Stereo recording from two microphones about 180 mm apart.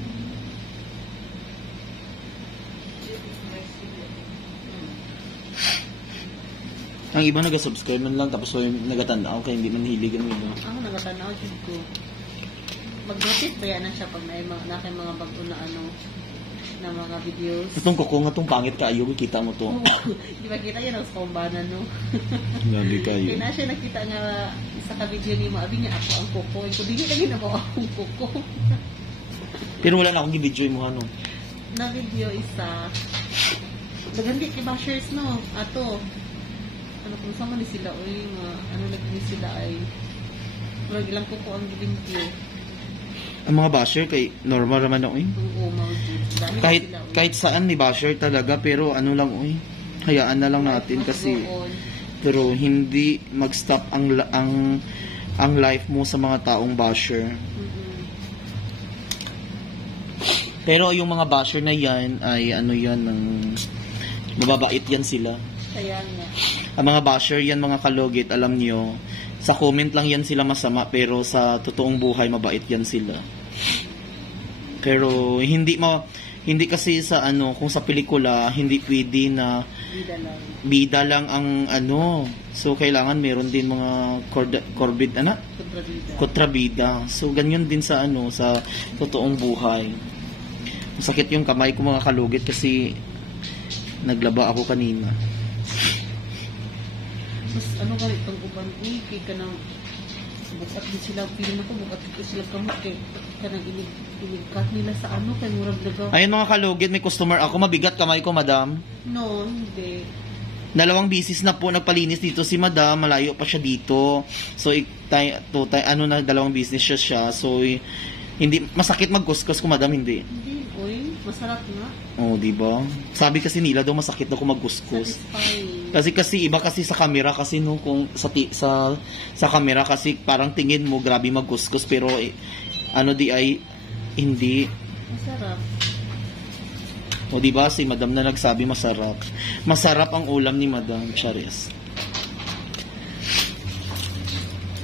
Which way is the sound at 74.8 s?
45° left (ahead or behind).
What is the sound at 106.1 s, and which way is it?
A man's voice, 45° left (ahead or behind).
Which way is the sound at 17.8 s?
45° left (ahead or behind).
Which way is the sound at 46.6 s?
35° left (ahead or behind).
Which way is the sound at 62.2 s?
50° left (ahead or behind).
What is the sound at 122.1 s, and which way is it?
A man's voice, 45° left (ahead or behind).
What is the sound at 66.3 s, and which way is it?
Speech, 35° left (ahead or behind).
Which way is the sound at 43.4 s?
50° left (ahead or behind).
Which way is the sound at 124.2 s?
45° left (ahead or behind).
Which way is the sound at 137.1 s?
40° left (ahead or behind).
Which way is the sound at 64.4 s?
40° left (ahead or behind).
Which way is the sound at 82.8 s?
45° left (ahead or behind).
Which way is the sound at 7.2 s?
50° left (ahead or behind).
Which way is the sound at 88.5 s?
35° left (ahead or behind).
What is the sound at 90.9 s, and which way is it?
Speech, 45° left (ahead or behind).